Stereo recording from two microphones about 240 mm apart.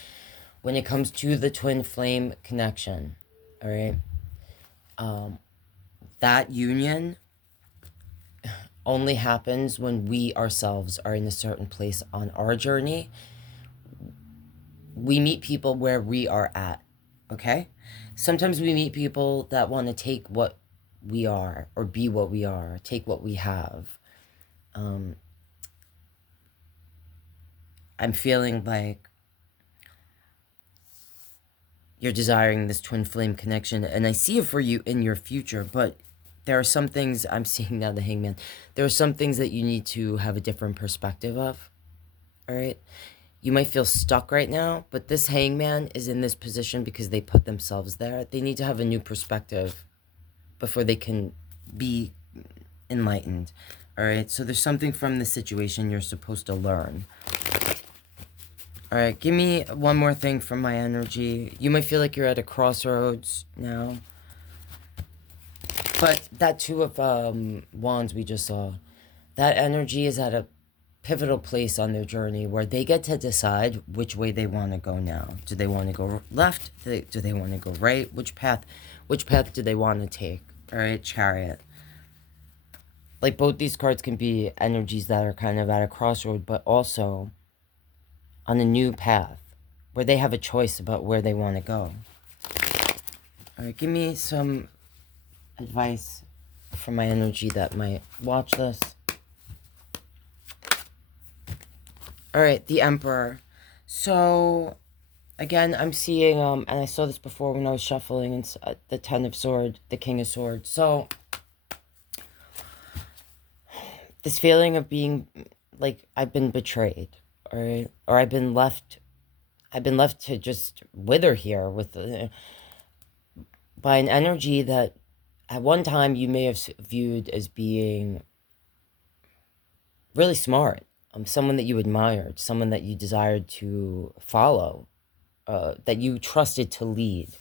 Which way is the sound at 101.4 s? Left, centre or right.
Left.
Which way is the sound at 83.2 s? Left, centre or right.
Left.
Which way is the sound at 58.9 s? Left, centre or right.
Left.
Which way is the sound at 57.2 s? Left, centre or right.
Left.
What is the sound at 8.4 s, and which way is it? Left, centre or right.
Speech, left.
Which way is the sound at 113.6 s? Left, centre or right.
Left.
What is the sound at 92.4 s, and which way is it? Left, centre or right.
Shuffling cards, left.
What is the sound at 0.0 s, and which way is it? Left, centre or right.
Speech, left.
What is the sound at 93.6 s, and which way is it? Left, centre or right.
Speech, left.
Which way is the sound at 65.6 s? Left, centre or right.
Left.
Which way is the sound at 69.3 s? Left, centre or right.
Left.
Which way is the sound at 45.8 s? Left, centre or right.
Left.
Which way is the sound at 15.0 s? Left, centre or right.
Left.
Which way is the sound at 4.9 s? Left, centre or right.
Left.